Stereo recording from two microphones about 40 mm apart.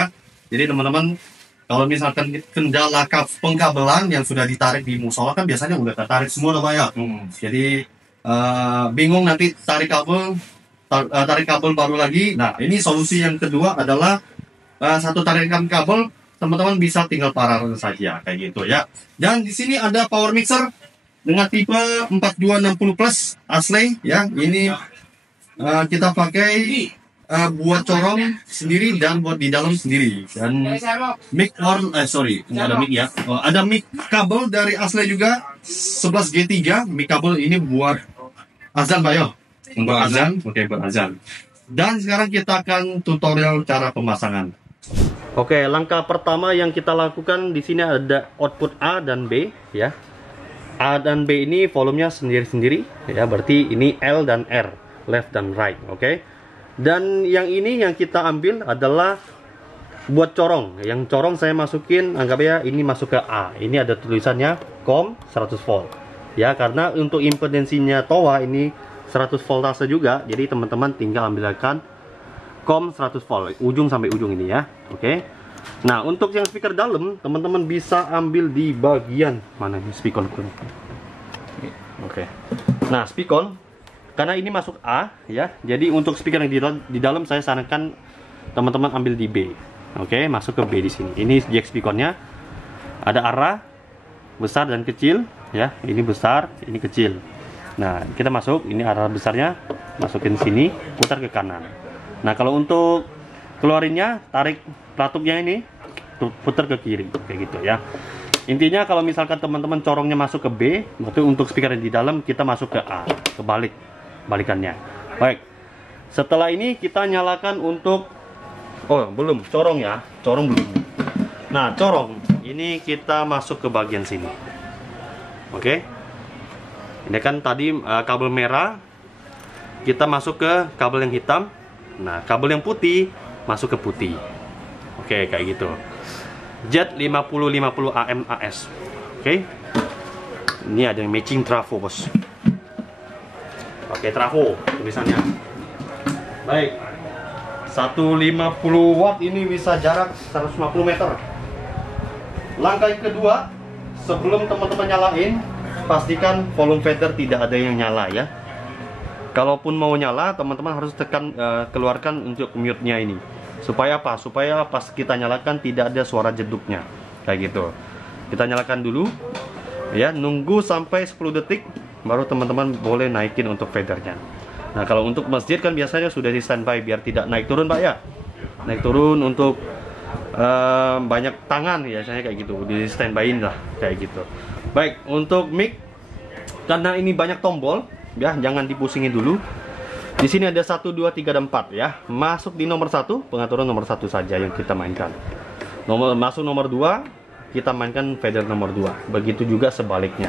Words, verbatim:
Jadi teman-teman, kalau misalkan kendala pengkabelan yang sudah ditarik di musola kan biasanya udah tertarik semua Pak ya. Hmm. Jadi uh, bingung nanti tarik kabel, tar, uh, tarik kabel baru lagi. Nah ini solusi yang kedua adalah uh, satu tarikan kabel, teman-teman bisa tinggal paralel saja kayak gitu ya. Dan di sini ada power mixer dengan tipe empat dua enam puluh plus asli ya. Ini uh, kita pakai Uh, buat corong sendiri dan buat di dalam sendiri, dan mic horn, eh sorry nggak ada mic ya, oh, ada mic kabel dari Asle juga sebelas G tiga, mic kabel ini buat azan Pak Yo, untuk azan, oke okay, buat azan. Dan sekarang kita akan tutorial cara pemasangan. Oke, okay, langkah pertama yang kita lakukan di sini ada output A dan B ya. A dan B ini volumenya sendiri-sendiri ya, berarti ini L dan R, left dan right, oke. Okay? Dan yang ini yang kita ambil adalah buat corong. Yang corong saya masukin, anggap ya ini masuk ke A. Ini ada tulisannya COM seratus volt. Ya, karena untuk impedensinya Towa ini seratus voltase juga. Jadi teman-teman tinggal ambilkan COM seratus volt, ujung sampai ujung ini ya. Oke. Nah, untuk yang speaker dalam, teman-teman bisa ambil di bagian mana ini speaker. Oke. Nah, speaker karena ini masuk A ya, jadi untuk speaker yang di, di dalam saya sarankan teman-teman ambil di B. Oke, masuk ke B di sini. Ini jack speakernya, ada arah besar dan kecil ya. Ini besar, ini kecil. Nah, kita masuk, ini arah besarnya, masukin sini, putar ke kanan. Nah, kalau untuk keluarinnya, tarik pelatupnya ini, putar ke kiri, kayak gitu ya. Intinya kalau misalkan teman-teman corongnya masuk ke B, berarti untuk speaker yang di dalam kita masuk ke A, kebalik. Balikannya. Baik, setelah ini kita nyalakan untuk, oh belum, corong ya, corong belum. Nah, corong ini kita masuk ke bagian sini. Oke, ini kan tadi uh, kabel merah, kita masuk ke kabel yang hitam. Nah, kabel yang putih masuk ke putih. Oke, kayak gitu. Jet lima puluh lima puluh A M A S. Oke, ini ada yang matching trafo bos. Pakai trafo tulisannya. Baik, seratus lima puluh watt ini bisa jarak seratus lima puluh meter. Langkah yang kedua, sebelum teman-teman nyalain, pastikan volume fader tidak ada yang nyala ya. Kalaupun mau nyala, teman-teman harus tekan uh, keluarkan untuk mute-nya ini. Supaya apa? Supaya pas kita nyalakan tidak ada suara jeduknya. Kayak gitu. Kita nyalakan dulu ya, nunggu sampai sepuluh detik baru teman-teman boleh naikin untuk fadernya. Nah, kalau untuk masjid kan biasanya sudah di standby biar tidak naik turun Pak ya. Naik turun untuk uh, banyak tangan biasanya kayak gitu, di standbyin lah kayak gitu. Baik, untuk mic karena ini banyak tombol ya, jangan dipusingin dulu. Di sini ada satu, dua, tiga, dan empat ya. Masuk di nomor satu, pengaturan nomor satu saja yang kita mainkan. Nomor masuk nomor dua, kita mainkan fader nomor dua. Begitu juga sebaliknya.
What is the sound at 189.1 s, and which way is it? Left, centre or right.
Speech, centre.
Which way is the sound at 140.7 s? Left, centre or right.
Centre.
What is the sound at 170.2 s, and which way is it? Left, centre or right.
A man's voice, right.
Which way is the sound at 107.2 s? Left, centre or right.
Centre.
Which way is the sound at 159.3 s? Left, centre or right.
Right.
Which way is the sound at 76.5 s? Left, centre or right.
Centre.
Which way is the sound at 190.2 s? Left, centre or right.
Right.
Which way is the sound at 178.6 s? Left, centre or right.
Centre.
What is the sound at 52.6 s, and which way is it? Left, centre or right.
A man's voice, centre.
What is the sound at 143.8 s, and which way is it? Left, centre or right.
Speech, centre.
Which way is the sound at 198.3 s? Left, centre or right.
Centre.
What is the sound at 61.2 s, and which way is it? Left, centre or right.
A man's voice, centre.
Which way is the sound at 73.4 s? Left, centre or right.
Centre.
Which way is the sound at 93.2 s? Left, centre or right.
Centre.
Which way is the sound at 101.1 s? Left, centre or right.
Right.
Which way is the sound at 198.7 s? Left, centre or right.
Centre.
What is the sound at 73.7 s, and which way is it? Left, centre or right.
Speech, right.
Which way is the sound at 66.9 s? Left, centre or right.
Centre.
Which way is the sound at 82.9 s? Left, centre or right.
Right.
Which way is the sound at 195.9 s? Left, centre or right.
Right.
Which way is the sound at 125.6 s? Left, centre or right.
Centre.